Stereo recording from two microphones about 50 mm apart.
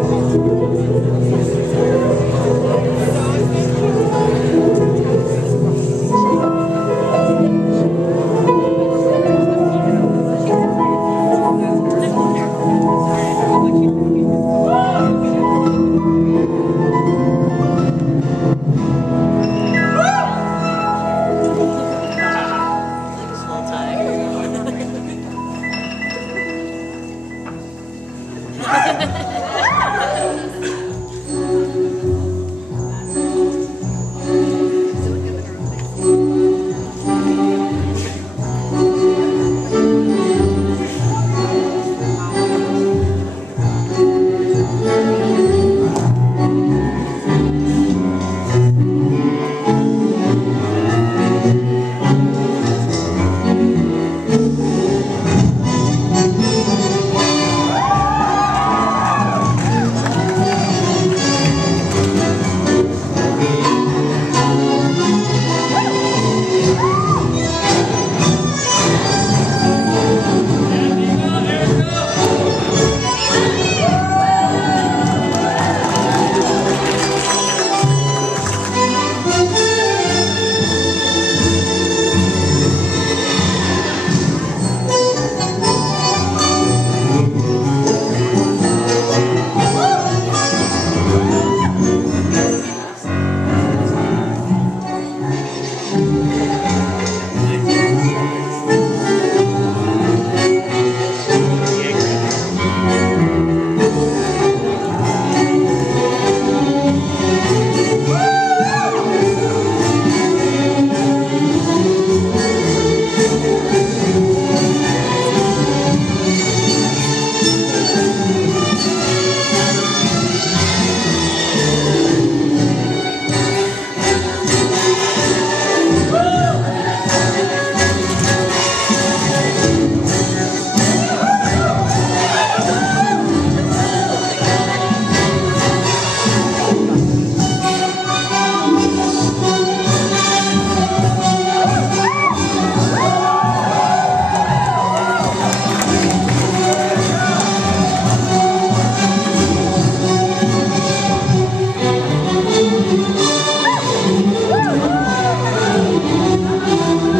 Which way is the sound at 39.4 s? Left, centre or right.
Left.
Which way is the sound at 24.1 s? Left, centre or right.
Centre.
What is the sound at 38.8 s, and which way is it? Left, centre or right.
Music, centre.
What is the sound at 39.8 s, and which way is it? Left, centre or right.
Music, centre.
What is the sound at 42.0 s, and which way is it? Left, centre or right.
Music, centre.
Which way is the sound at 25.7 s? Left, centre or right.
Centre.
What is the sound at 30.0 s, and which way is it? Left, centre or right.
Music, left.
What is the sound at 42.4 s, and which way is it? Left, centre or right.
Music, centre.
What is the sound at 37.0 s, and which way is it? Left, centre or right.
Music, centre.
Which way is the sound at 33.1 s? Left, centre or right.
Centre.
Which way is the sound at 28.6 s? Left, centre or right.
Centre.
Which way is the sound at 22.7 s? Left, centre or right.
Centre.